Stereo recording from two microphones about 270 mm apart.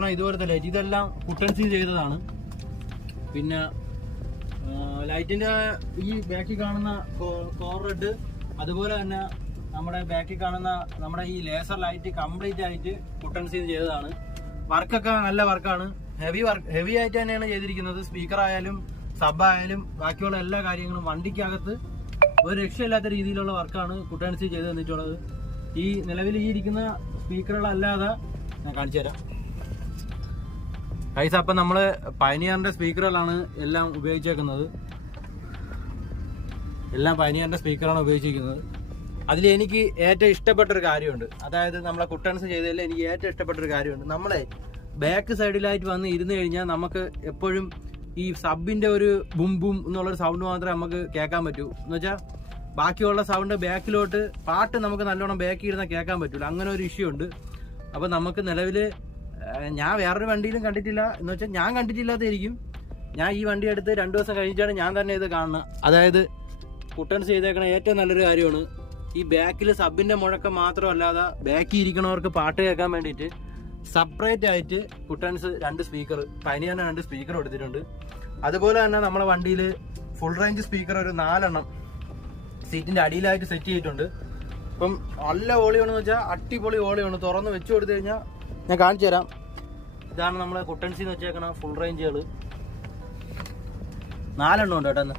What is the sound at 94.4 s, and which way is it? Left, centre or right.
Speech, centre.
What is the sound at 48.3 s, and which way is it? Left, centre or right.
Speech, centre.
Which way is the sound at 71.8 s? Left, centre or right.
Centre.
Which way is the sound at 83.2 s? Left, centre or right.
Centre.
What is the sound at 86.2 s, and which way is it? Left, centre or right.
Speech, centre.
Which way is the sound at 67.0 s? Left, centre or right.
Centre.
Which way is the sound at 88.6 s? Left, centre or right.
Centre.